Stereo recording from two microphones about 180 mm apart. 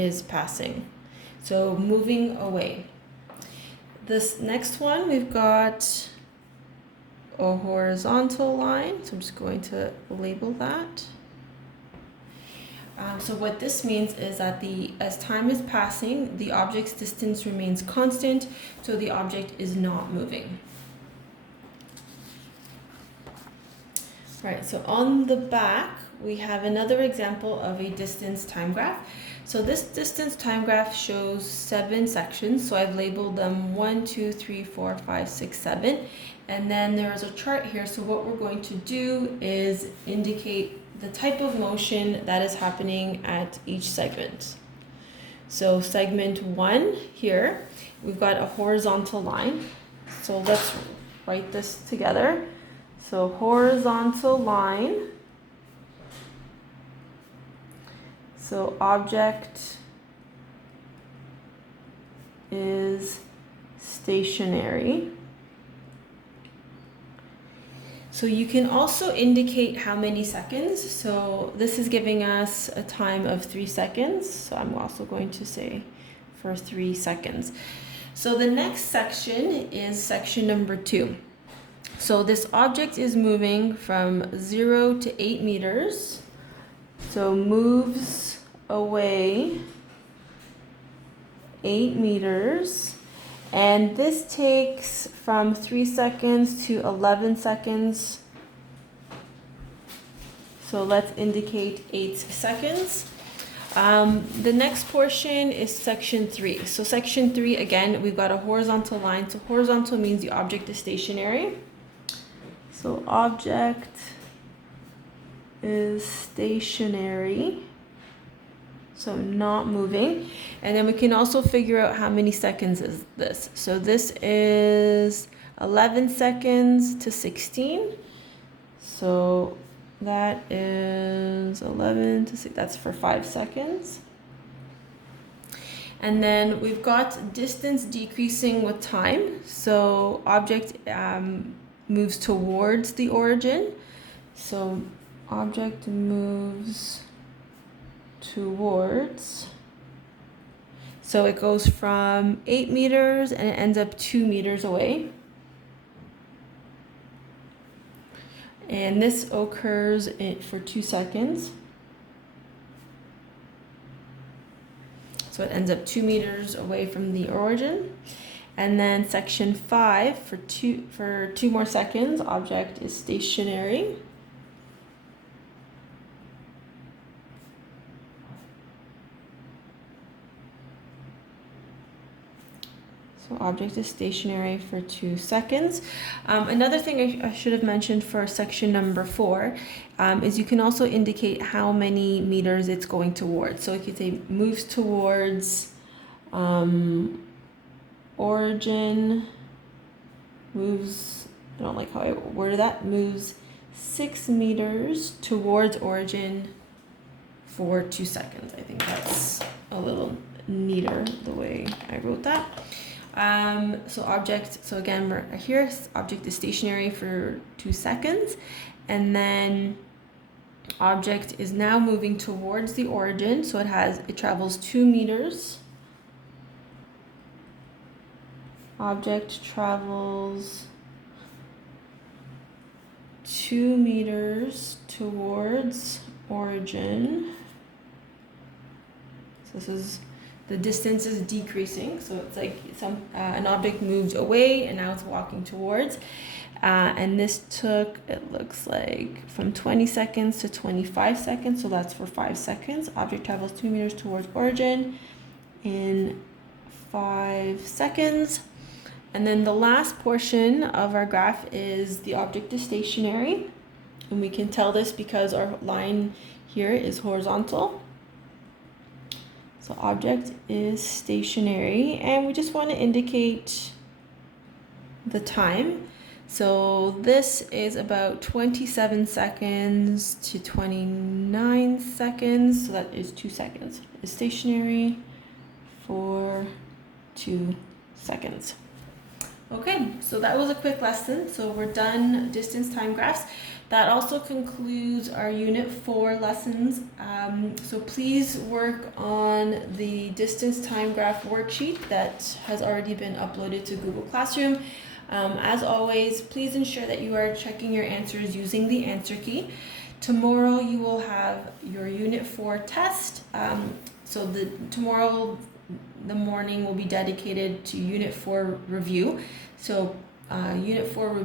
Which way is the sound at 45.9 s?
45° right (ahead or behind).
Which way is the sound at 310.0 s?
55° right (ahead or behind).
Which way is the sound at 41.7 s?
45° right (ahead or behind).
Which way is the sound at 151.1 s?
50° right (ahead or behind).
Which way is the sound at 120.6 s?
55° right (ahead or behind).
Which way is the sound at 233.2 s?
40° right (ahead or behind).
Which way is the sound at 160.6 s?
30° right (ahead or behind).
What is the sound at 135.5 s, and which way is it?
A woman's voice, 60° right (ahead or behind).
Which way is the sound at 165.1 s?
55° right (ahead or behind).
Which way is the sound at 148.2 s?
25° right (ahead or behind).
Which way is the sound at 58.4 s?
10° right (ahead or behind).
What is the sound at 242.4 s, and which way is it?
A woman's voice, 45° right (ahead or behind).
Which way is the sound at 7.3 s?
55° right (ahead or behind).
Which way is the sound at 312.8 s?
55° right (ahead or behind).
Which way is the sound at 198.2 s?
30° right (ahead or behind).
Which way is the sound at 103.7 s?
55° right (ahead or behind).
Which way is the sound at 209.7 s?
50° right (ahead or behind).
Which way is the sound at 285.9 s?
35° right (ahead or behind).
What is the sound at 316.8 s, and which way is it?
A woman's voice, 55° right (ahead or behind).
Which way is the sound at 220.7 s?
60° right (ahead or behind).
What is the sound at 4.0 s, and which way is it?
A woman's voice, 50° right (ahead or behind).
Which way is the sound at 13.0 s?
55° right (ahead or behind).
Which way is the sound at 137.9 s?
60° right (ahead or behind).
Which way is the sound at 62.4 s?
15° right (ahead or behind).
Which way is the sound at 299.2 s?
50° right (ahead or behind).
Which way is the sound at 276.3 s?
55° right (ahead or behind).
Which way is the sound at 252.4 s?
40° right (ahead or behind).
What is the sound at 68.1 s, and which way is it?
A woman's voice, 40° right (ahead or behind).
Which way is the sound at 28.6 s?
55° right (ahead or behind).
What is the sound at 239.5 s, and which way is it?
Speech, 40° right (ahead or behind).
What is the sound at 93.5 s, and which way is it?
A woman's voice, 20° right (ahead or behind).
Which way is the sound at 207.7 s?
60° right (ahead or behind).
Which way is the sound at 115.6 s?
5° right (ahead or behind).